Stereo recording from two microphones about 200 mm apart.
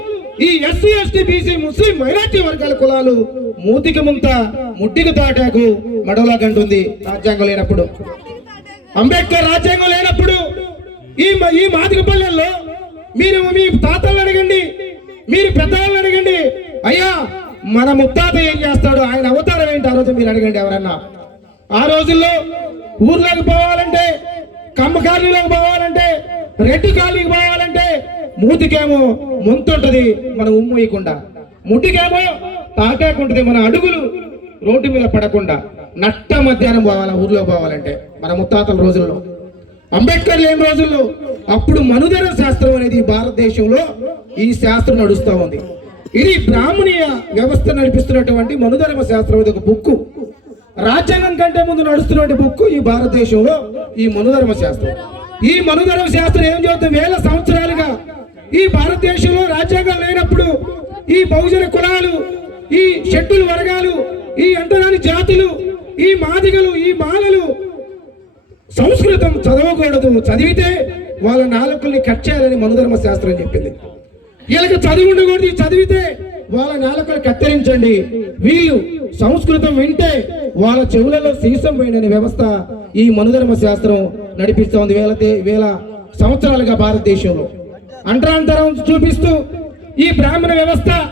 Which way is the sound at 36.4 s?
55° left (ahead or behind).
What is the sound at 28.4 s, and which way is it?
A man's voice, 60° left (ahead or behind).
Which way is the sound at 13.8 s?
60° left (ahead or behind).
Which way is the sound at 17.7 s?
60° left (ahead or behind).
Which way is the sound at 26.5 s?
60° left (ahead or behind).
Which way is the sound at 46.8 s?
60° left (ahead or behind).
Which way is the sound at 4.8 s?
60° left (ahead or behind).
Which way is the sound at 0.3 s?
60° left (ahead or behind).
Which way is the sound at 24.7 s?
60° left (ahead or behind).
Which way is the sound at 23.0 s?
60° left (ahead or behind).